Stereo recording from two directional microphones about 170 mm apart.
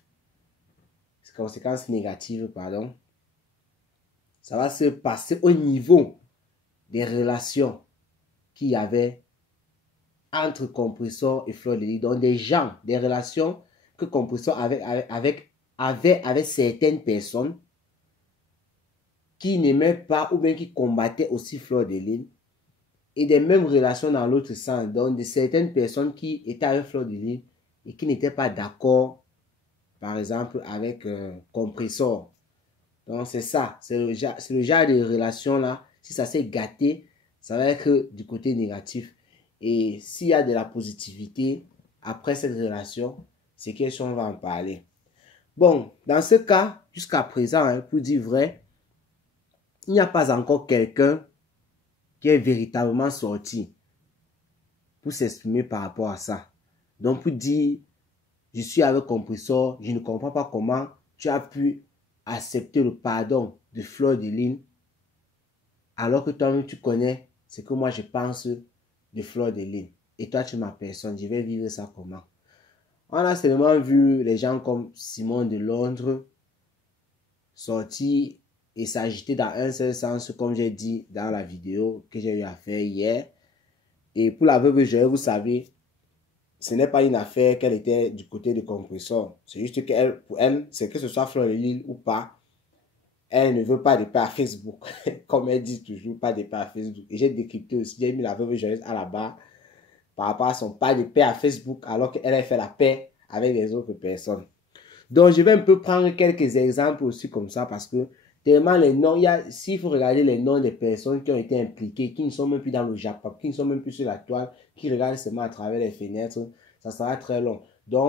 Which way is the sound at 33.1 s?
30° left (ahead or behind).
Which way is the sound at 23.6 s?
25° left (ahead or behind).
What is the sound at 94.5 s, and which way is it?
Speech, 30° left (ahead or behind).